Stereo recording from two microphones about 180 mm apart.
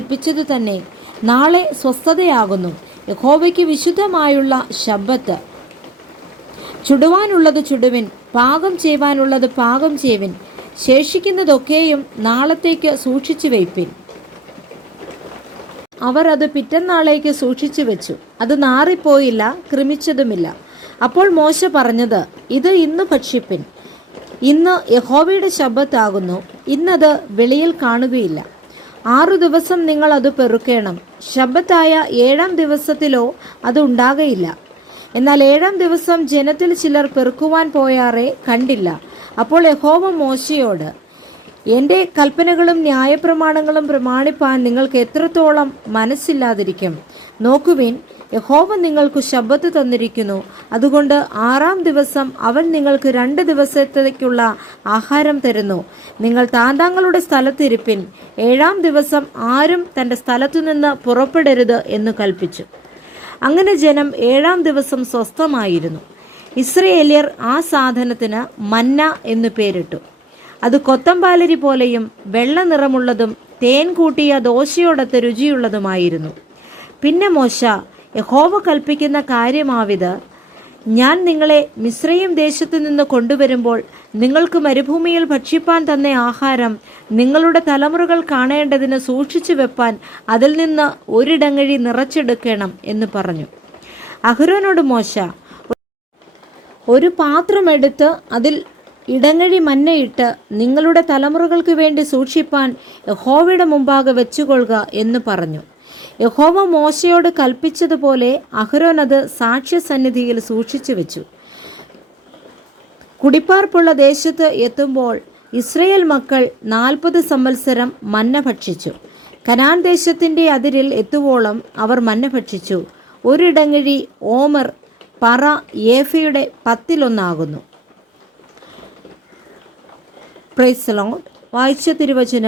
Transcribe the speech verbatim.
പ്പിച്ചത് തന്നെ. നാളെ സ്വസ്ഥതയാകുന്നു. യഹോവയ്ക്ക് വിശുദ്ധമായുള്ള ശബ്ബത്ത്. ചുടുവാനുള്ളത് ചുടുവിൻ, പാകം ചെയ്യുവാനുള്ളത് പാകം ചെയ്യുവിൻ, ശേഷിക്കുന്നതൊക്കെയും നാളത്തേക്ക് സൂക്ഷിച്ചു വയ്പ്പിൻ. അവർ അത് പിറ്റന്നാളേക്ക് സൂക്ഷിച്ചു വെച്ചു. അത് നാറിപ്പോയില്ല, കൃമിച്ചതുമില്ല. അപ്പോൾ മോശ പറഞ്ഞത്, ഇത് ഇന്ന് ഭക്ഷിപ്പിൻ. ഇന്ന് യഹോവയുടെ ശബ്ബത്താകുന്നു. ഇന്നത് വെളിയിൽ കാണുകയില്ല. ആറു ദിവസം നിങ്ങൾ അത് പെറുക്കേണം. ശബ്ബത്തായ ഏഴാം ദിവസത്തിലോ അത് ഉണ്ടാകയില്ല. എന്നാൽ ഏഴാം ദിവസം ജനത്തിൽ ചിലർ പെറുക്കുവാൻ പോയാറെ കണ്ടില്ല. അപ്പോൾ യഹോവ മോശയോട്, എൻ്റെ കൽപ്പനകളും ന്യായപ്രമാണങ്ങളും പ്രമാണിപ്പാൻ നിങ്ങൾക്ക് എത്രത്തോളം മനസ്സില്ലാതിരിക്കും? നോക്കുവിൻ, യഹോവ നിങ്ങൾക്ക് ശബ്ബത്ത് തന്നിരിക്കുന്നു. അതുകൊണ്ട് ആറാം ദിവസം അവൻ നിങ്ങൾക്ക് രണ്ട് ദിവസത്തേക്കുള്ള ആഹാരം തരുന്നു. നിങ്ങൾ താന്താങ്ങളുടെ സ്ഥലത്തിരിപ്പിൻ. ഏഴാം ദിവസം ആരും തൻ്റെ സ്ഥലത്തുനിന്ന് പുറപ്പെടരുത് എന്ന് കൽപ്പിച്ചു. അങ്ങനെ ജനം ഏഴാം ദിവസം സ്വസ്ഥമായിരുന്നു. ഇസ്രയേല്യർ ആ സാധനത്തിന് മന്ന എന്നു പേരിട്ടു. അത് കൊത്തമ്പാലരി പോലെയും വെള്ള നിറമുള്ളതും തേൻ കൂട്ടിയ ദോശയോടൊത്ത് രുചിയുള്ളതുമായിരുന്നു. പിന്നെ മോശ, യഹോവ കൽപ്പിക്കുന്ന കാര്യമാവിത്, ഞാൻ നിങ്ങളെ മിസ്രയീം ദേശത്തു നിന്ന് കൊണ്ടുവരുമ്പോൾ നിങ്ങൾക്ക് മരുഭൂമിയിൽ ഭക്ഷിപ്പാൻ തന്ന ആഹാരം നിങ്ങളുടെ തലമുറകൾ കാണേണ്ടതിന് സൂക്ഷിച്ചു വെപ്പാൻ അതിൽ നിന്ന് ഒരിടങ്ങഴി നിറച്ചെടുക്കണം എന്ന് പറഞ്ഞു. അഹരോനോട് മോശ, ഒരു പാത്രമെടുത്ത് അതിൽ ഇടങ്ങഴി മന്നയിട്ട് നിങ്ങളുടെ തലമുറകൾക്ക് വേണ്ടി സൂക്ഷിപ്പാൻ യഹോവയുടെ മുമ്പാകെ വെച്ചുകൊള്ളുക എന്ന് പറഞ്ഞു. യഹോവ മോശയോട് കൽപ്പിച്ചതുപോലെ അഹരോൻ അത് സാക്ഷ്യസന്നിധിയിൽ സൂക്ഷിച്ചു വെച്ചു. കുടിപ്പാർപ്പുള്ള ദേശത്ത് എത്തുമ്പോൾ ഇസ്രയേൽ മക്കൾ നാൽപ്പത് സംവത്സരം മന്ന ഭക്ഷിച്ചു. കനാൻ ദേശത്തിൻ്റെ അതിരിൽ എത്തുവോളം അവർ മന്ന ഭക്ഷിച്ചു. ഒരിടങ്ങഴി ഓമർ പറ ഏഫയുടെ പത്തിലൊന്നാകുന്നു. Praise the Lord. വായിച്ച തിരുവചനം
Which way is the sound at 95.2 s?
10° right (ahead or behind).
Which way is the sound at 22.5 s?
20° right (ahead or behind).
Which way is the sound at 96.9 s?
20° right (ahead or behind).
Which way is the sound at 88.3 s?
10° right (ahead or behind).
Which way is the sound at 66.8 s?
15° right (ahead or behind).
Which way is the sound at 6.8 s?
30° right (ahead or behind).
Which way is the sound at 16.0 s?
20° right (ahead or behind).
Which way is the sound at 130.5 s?
20° right (ahead or behind).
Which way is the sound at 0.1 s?
25° right (ahead or behind).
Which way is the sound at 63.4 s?
10° right (ahead or behind).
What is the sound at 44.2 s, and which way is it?
A woman's voice, 20° right (ahead or behind).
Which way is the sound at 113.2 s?
20° right (ahead or behind).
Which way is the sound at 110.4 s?
15° right (ahead or behind).